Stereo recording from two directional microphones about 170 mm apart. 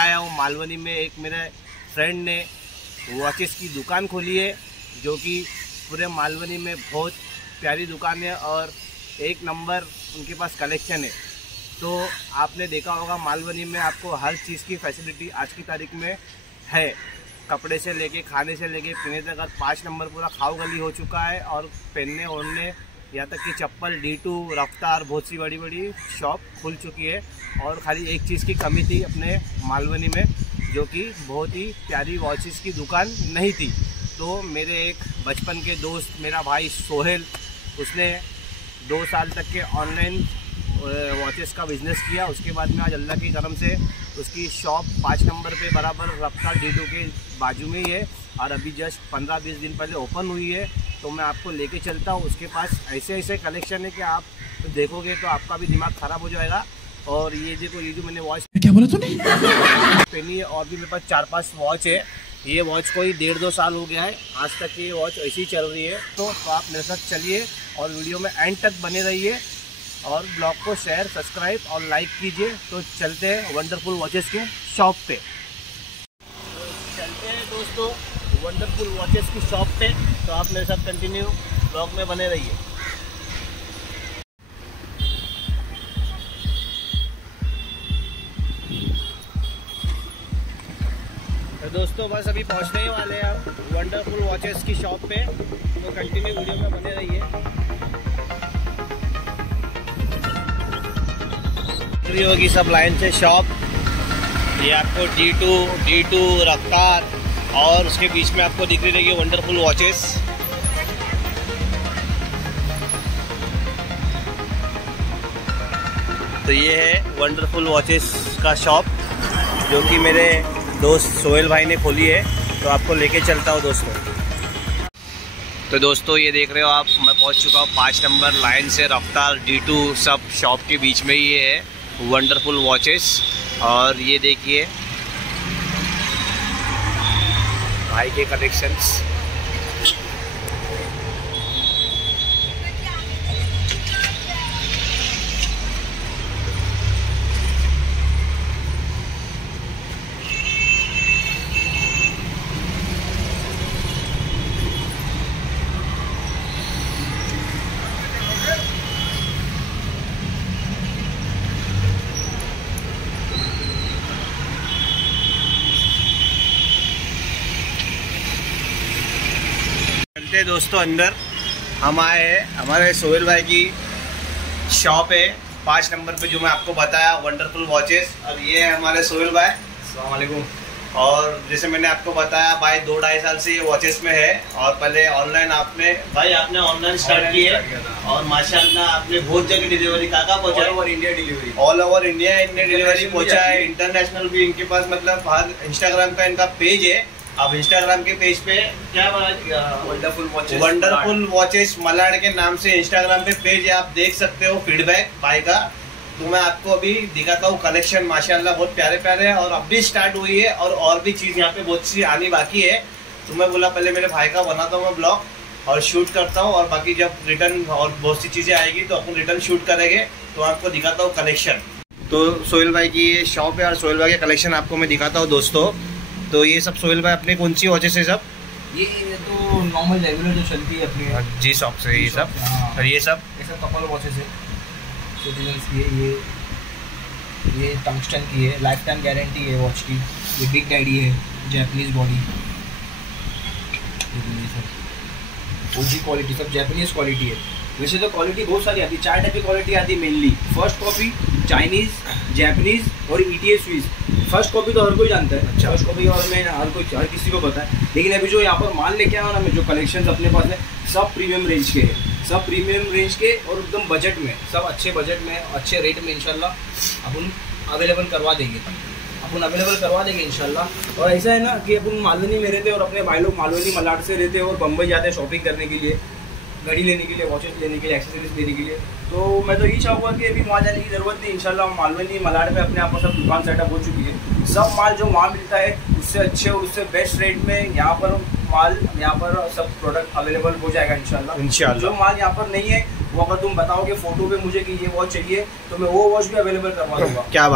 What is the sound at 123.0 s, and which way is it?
Speech, 10° left (ahead or behind).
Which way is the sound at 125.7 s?
5° left (ahead or behind).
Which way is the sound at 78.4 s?
10° left (ahead or behind).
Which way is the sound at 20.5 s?
15° left (ahead or behind).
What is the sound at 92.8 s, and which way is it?
Speech, 75° left (ahead or behind).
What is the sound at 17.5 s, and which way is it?
Speech, 15° left (ahead or behind).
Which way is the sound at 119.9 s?
15° left (ahead or behind).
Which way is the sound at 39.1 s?
15° left (ahead or behind).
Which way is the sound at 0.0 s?
15° left (ahead or behind).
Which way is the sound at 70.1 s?
25° left (ahead or behind).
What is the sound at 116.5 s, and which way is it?
Speech, 20° left (ahead or behind).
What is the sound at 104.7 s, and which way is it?
Speech, 45° left (ahead or behind).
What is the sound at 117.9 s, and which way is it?
Speech, 35° left (ahead or behind).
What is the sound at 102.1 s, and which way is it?
Speech, 70° left (ahead or behind).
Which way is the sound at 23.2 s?
15° left (ahead or behind).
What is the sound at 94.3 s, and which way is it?
Speech, 90° left.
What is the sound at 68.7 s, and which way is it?
Speech, 15° left (ahead or behind).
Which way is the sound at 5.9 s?
15° left (ahead or behind).